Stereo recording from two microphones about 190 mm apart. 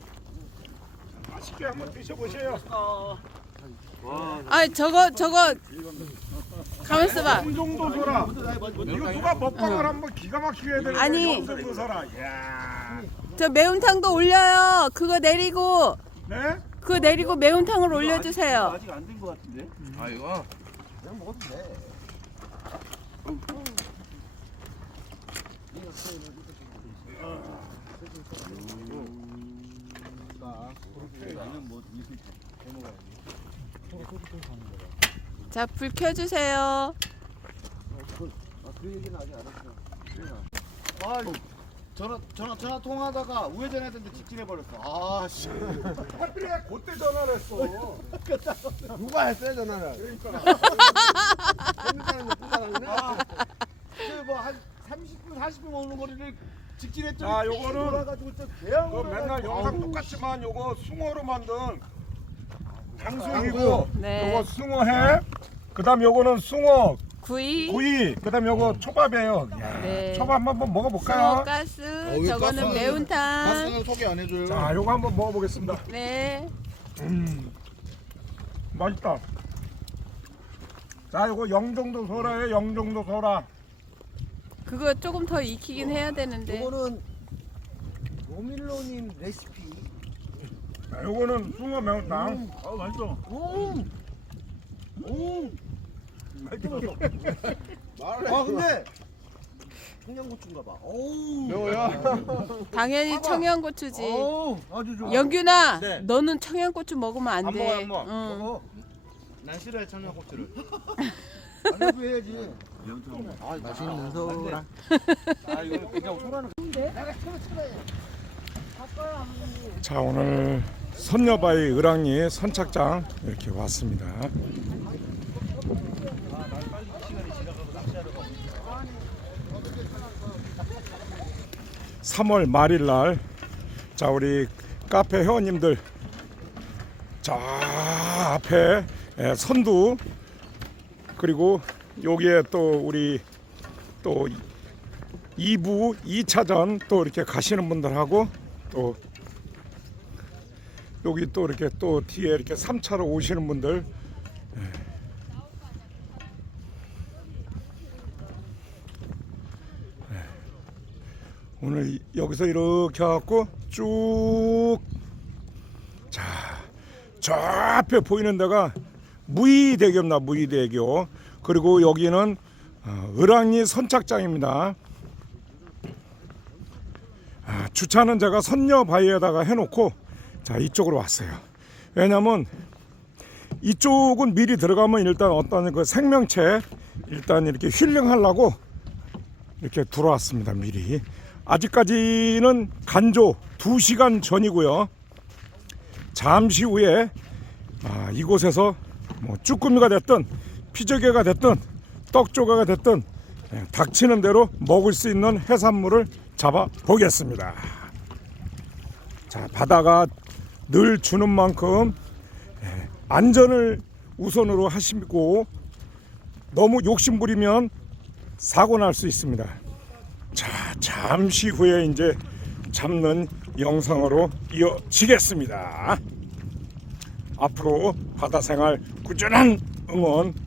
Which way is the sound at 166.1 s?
5° right (ahead or behind).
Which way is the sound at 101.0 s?
60° left (ahead or behind).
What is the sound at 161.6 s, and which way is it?
A man's voice, 5° right (ahead or behind).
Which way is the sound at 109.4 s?
55° left (ahead or behind).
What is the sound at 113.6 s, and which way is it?
Speech, 20° left (ahead or behind).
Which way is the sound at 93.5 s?
25° left (ahead or behind).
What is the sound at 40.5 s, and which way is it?
Vehicle, 5° right (ahead or behind).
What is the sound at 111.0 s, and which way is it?
Speech, 5° right (ahead or behind).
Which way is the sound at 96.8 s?
45° left (ahead or behind).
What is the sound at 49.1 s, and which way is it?
Speech, 20° right (ahead or behind).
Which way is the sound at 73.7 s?
55° left (ahead or behind).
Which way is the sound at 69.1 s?
5° left (ahead or behind).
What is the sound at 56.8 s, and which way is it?
Speech, 25° left (ahead or behind).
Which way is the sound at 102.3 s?
30° right (ahead or behind).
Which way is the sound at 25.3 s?
15° right (ahead or behind).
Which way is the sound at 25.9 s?
20° right (ahead or behind).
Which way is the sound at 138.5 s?
Centre (ahead or behind).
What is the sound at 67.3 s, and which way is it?
Speech, 5° right (ahead or behind).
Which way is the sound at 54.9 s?
30° left (ahead or behind).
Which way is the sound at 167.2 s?
Centre (ahead or behind).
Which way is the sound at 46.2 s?
50° right (ahead or behind).